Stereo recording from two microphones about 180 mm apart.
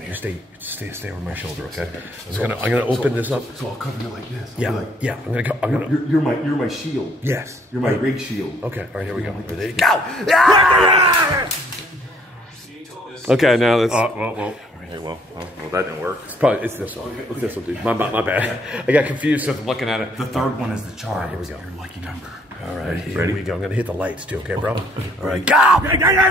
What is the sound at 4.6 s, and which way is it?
Speech, 5° right (ahead or behind).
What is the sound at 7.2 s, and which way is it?
A man's voice, 15° right (ahead or behind).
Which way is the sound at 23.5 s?
Centre (ahead or behind).